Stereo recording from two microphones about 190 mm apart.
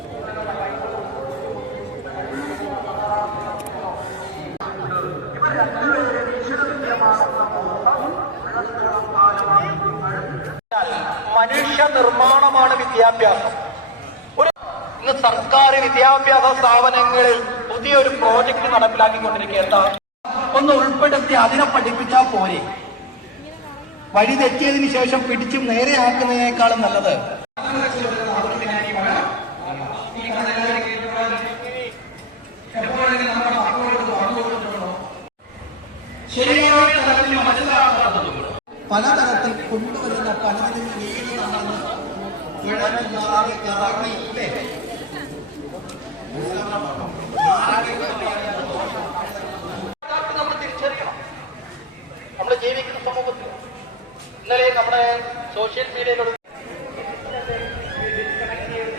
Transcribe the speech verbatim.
മനുഷ്യ നിർമ്മാണമാണ് വിദ്യാഭ്യാസം. ഒരു ഇന്ന് സർക്കാർ വിദ്യാഭ്യാസ സ്ഥാപനങ്ങളിൽ പുതിയൊരു പ്രോജക്ട് നടപ്പിലാക്കിക്കൊണ്ടിരിക്കേണ്ട ഒന്ന് ഉൾപ്പെടുത്തി അതിനെ പഠിപ്പിച്ചാൽ പോരെ. വഴി തെറ്റിയതിനു ശേഷം പിടിച്ചും നേരെയാക്കുന്നതിനേക്കാളും നല്ലത് ശരിയായ തലത്തിൽ മനസ്സിലാക്കാത്തതും പലതരത്തിൽ കൊണ്ടുവരുന്ന പലതിനും രീതികളാണെന്ന് നമ്മൾ തിരിച്ചറിയണം. നമ്മൾ ജീവിക്കുന്ന സമൂഹത്തിൽ ഇന്നലെ നമ്മുടെ സോഷ്യൽ മീഡിയയിലൂടെ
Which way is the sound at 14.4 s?
35° right (ahead or behind).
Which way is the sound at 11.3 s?
45° right (ahead or behind).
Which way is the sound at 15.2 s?
45° left (ahead or behind).